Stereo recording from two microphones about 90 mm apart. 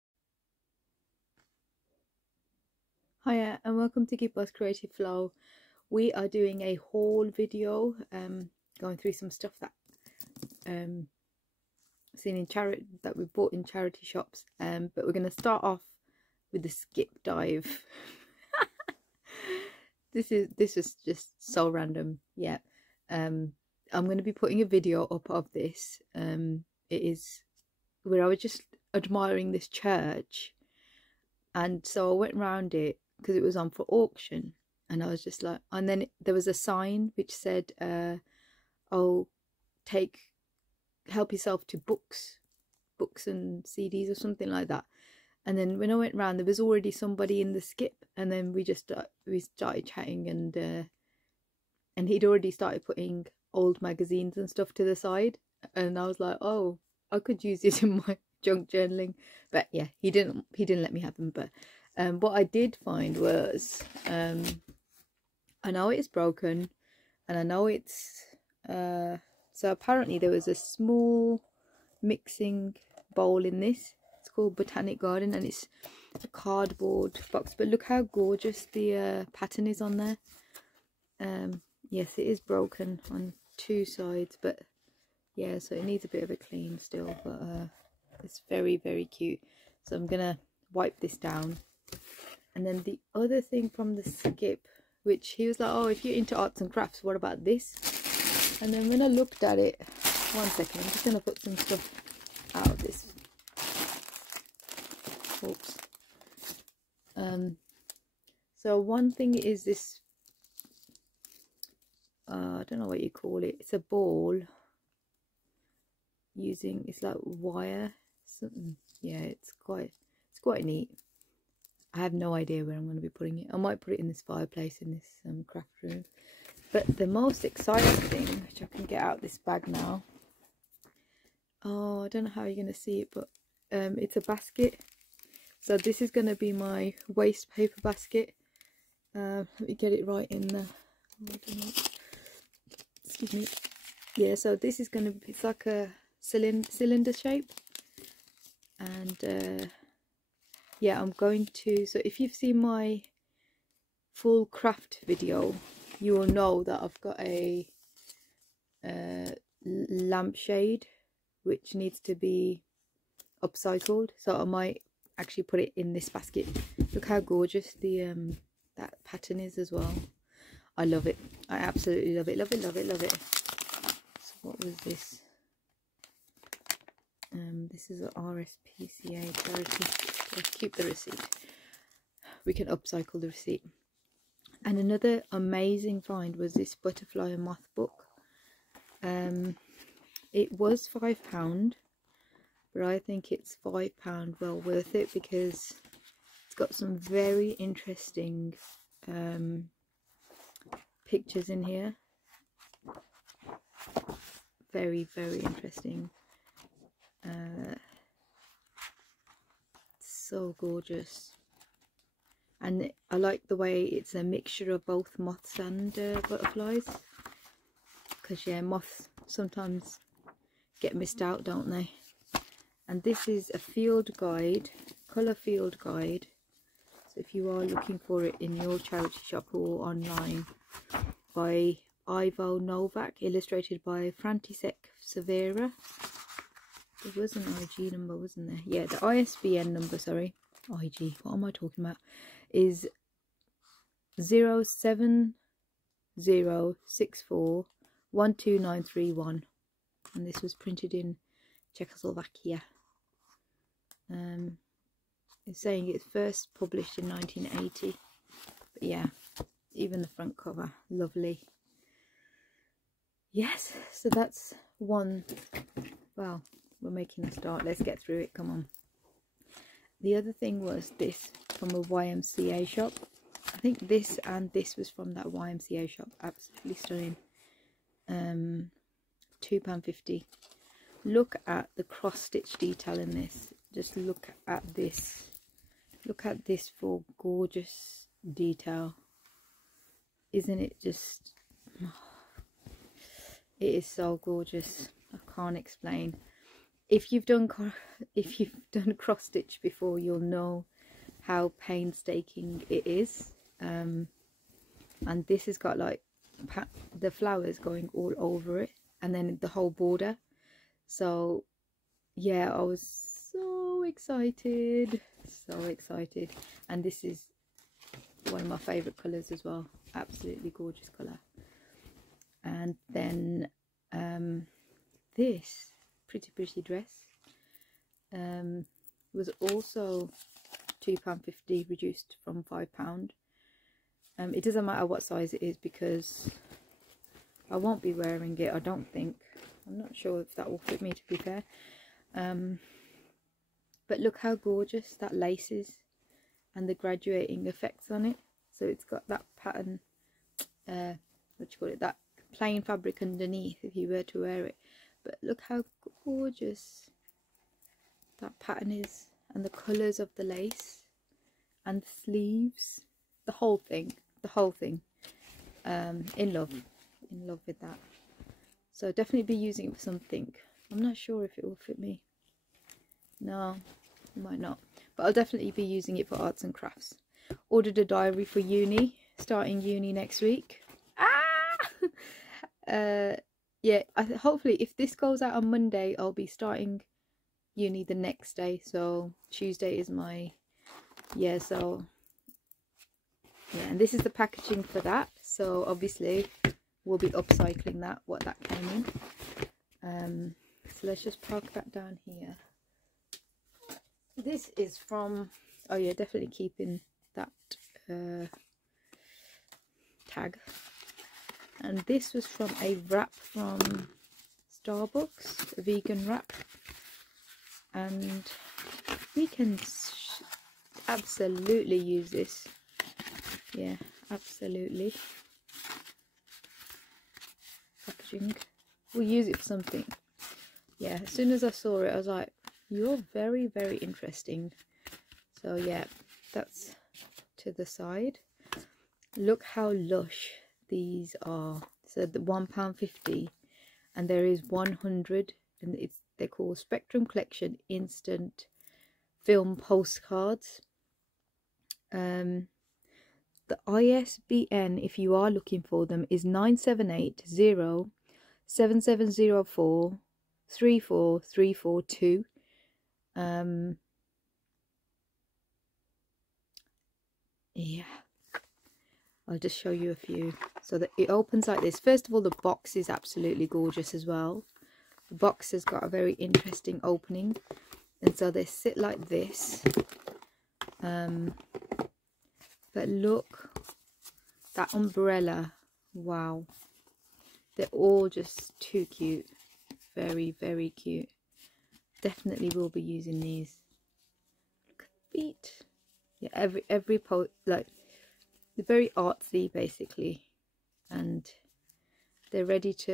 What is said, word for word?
Hiya and welcome to Keep Us Creative Flow. We are doing a haul video, um, going through some stuff that um seen in charity that we bought in charity shops. Um, but we're going to start off with the skip dive. this is this is just so random. Yeah. Um, I'm going to be putting a video up of this. Um, it is where I was just admiring this church, and so I went round it because it was on for auction, and I was just like, and then there was a sign which said, uh, "Oh, take, help yourself to books, books and C Ds or something like that." And then when I went round, there was already somebody in the skip, and then we just uh, we started chatting, and uh, and he'd already started putting old magazines and stuff to the side, and I was like, "Oh, I could use this in my junk journaling." But yeah, he didn't he didn't let me have them. But um what I did find was, um I know it's broken, and I know it's uh so apparently there was a small mixing bowl in this. It's called Botanic Garden, and it's a cardboard box, but look how gorgeous the uh, pattern is on there. Um yes, it is broken on two sides, but yeah, so it needs a bit of a clean still, but uh it's very very cute. So I'm gonna wipe this down. And then the other thing from the skip, which he was like, "Oh, if you're into arts and crafts, what about this?" And then when I looked at it, one second, I'm just gonna put some stuff out of this. Oops. Um so one thing is this, uh, I don't know what you call it, it's a ball using, it's like wire something. Yeah, it's quite it's quite neat. I have no idea where I'm going to be putting it. I might put it in this fireplace in this um, craft room. But the most exciting thing, which I can get out this bag now, oh, I don't know how you're going to see it, but um it's a basket. So this is going to be my waste paper basket. Uh, let me get it right in there. Oh, I don't know. Excuse me. Yeah, so this is going to be, it's like a cylinder cylinder shape, and uh yeah, I'm going to, so if you've seen my full craft video, you will know that I've got a uh lampshade which needs to be upcycled, so I might actually put it in this basket. Look how gorgeous the um that pattern is as well. I love it. I absolutely love it, love it, love it, love it. So what was this? Um, this is an R S P C A charity. Let's keep the receipt. We can upcycle the receipt. And another amazing find was this butterfly and moth book. Um, it was five pound, but I think it's five pound well worth it, because it's got some very interesting um, pictures in here. Very very interesting. Uh, so gorgeous, and I like the way it's a mixture of both moths and uh, butterflies, because yeah, moths sometimes get missed out, don't they? And this is a field guide, colour field guide, so if you are looking for it in your charity shop or online, by Ivo Novak, illustrated by František Severa. There was an I G number, wasn't there? Yeah, the I S B N number, sorry. I G, what am I talking about? Is zero seven zero six four one two nine three one. And this was printed in Czechoslovakia. Um, it's saying it's first published in nineteen eighty. But yeah, even the front cover, lovely. yes, so that's one. Well, we're making a start. Let's get through it. Come on. The other thing was this from a Y M C A shop. I think this and this was from that Y M C A shop. Absolutely stunning. Um, two pounds fifty. Look at the cross stitch detail in this. Just look at this. Look at this for gorgeous detail. Isn't it just... Oh, it is so gorgeous. I can't explain. If you've done if you've done cross stitch before, you'll know how painstaking it is. Um, and this has got like the flowers going all over it, and then the whole border. So yeah, I was so excited, so excited. And this is one of my favorite colors as well. Absolutely gorgeous color. And then um, this pretty pretty dress um, was also two pounds fifty, reduced from five pounds. Um, it doesn't matter what size it is because I won't be wearing it, I don't think. I'm not sure if that will fit me, to be fair. Um, but look how gorgeous that lace is and the graduating effects on it. So it's got that pattern, uh, what do you call it, that plain fabric underneath if you were to wear it. But look how gorgeous that pattern is, and the colours of the lace and the sleeves, the whole thing, the whole thing. Um, in love, in love with that. So definitely be using it for something. I'm not sure if it will fit me. No, it might not. But I'll definitely be using it for arts and crafts. Ordered a diary for uni, starting uni next week. Ah! uh, yeah, I th hopefully if this goes out on Monday, I'll be starting uni the next day. So Tuesday is my, yeah, so yeah, and this is the packaging for that. So obviously we'll be upcycling that, what that came in. Um, so let's just park that down here. This is from, oh yeah, definitely keeping that uh, tag. And this was from a wrap from Starbucks, a vegan wrap. And we can absolutely use this. Yeah, absolutely. Packaging. We'll use it for something. Yeah, as soon as I saw it, I was like, you're very, very interesting. So yeah, that's to the side. Look how lush these are. So the one pound fifty, and there is one hundred, and it's they're called Spectrum Collection Instant Film Postcards. Um, the I S B N, if you are looking for them, is nine seven eight zero seven seven zero four three four three four two. Um, yeah, I'll just show you a few. So that it opens like this. First of all, the box is absolutely gorgeous as well. The box has got a very interesting opening, and so they sit like this. Um, but look, that umbrella, wow, they're all just too cute. Very, very cute. Definitely will be using these. Look at the feet. Yeah, every every po like they're very artsy basically, and they're ready to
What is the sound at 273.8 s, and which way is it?
Speech, 15° left (ahead or behind).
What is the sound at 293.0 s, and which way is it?
Speech, 5° left (ahead or behind).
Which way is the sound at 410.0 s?
5° left (ahead or behind).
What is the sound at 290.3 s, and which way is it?
Speech, 15° left (ahead or behind).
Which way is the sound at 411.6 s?
10° left (ahead or behind).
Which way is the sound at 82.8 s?
10° left (ahead or behind).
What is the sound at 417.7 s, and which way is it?
Speech, 10° left (ahead or behind).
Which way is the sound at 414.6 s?
5° left (ahead or behind).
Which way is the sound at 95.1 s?
5° left (ahead or behind).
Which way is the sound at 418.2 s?
5° left (ahead or behind).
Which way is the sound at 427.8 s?
15° left (ahead or behind).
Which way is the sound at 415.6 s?
5° left (ahead or behind).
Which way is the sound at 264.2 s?
35° left (ahead or behind).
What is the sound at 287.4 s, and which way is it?
Speech, 15° left (ahead or behind).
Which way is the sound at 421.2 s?
10° left (ahead or behind).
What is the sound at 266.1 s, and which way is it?
Speech, 20° left (ahead or behind).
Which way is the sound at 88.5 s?
Centre (ahead or behind).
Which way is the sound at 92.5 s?
20° left (ahead or behind).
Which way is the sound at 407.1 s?
5° left (ahead or behind).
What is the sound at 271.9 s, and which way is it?
Speech, 15° left (ahead or behind).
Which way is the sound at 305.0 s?
15° left (ahead or behind).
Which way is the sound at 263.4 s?
20° left (ahead or behind).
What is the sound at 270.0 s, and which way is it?
Speech, 10° left (ahead or behind).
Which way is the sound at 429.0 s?
15° left (ahead or behind).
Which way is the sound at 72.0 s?
10° left (ahead or behind).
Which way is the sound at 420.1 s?
45° left (ahead or behind).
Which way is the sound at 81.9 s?
20° left (ahead or behind).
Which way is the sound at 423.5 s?
5° left (ahead or behind).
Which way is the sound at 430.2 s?
25° left (ahead or behind).